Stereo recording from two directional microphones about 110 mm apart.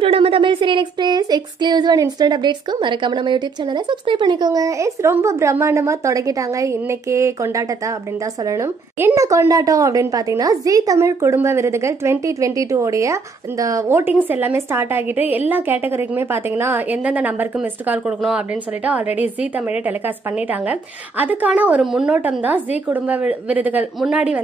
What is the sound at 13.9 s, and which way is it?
A woman's voice, 20° right (ahead or behind).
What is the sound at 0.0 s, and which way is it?
A woman's voice, 55° right (ahead or behind).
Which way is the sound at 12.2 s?
30° right (ahead or behind).